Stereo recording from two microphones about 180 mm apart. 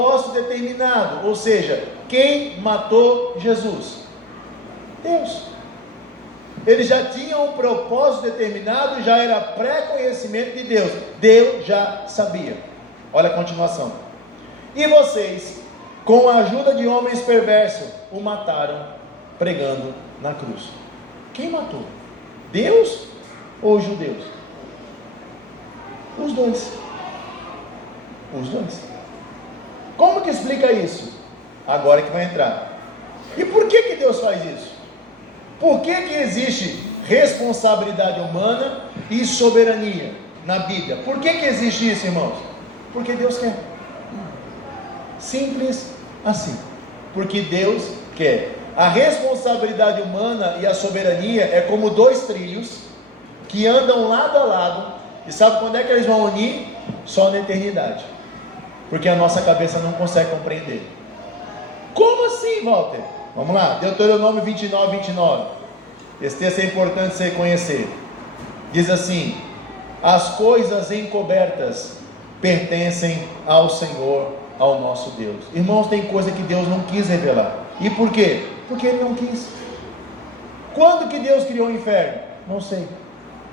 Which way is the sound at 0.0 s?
40° right (ahead or behind).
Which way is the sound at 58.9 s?
40° right (ahead or behind).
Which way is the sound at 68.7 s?
40° right (ahead or behind).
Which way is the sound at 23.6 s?
35° right (ahead or behind).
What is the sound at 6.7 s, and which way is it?
A man's voice, 40° right (ahead or behind).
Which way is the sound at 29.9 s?
40° right (ahead or behind).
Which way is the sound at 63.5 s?
35° right (ahead or behind).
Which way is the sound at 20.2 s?
40° right (ahead or behind).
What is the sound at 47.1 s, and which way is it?
A man's voice, 40° right (ahead or behind).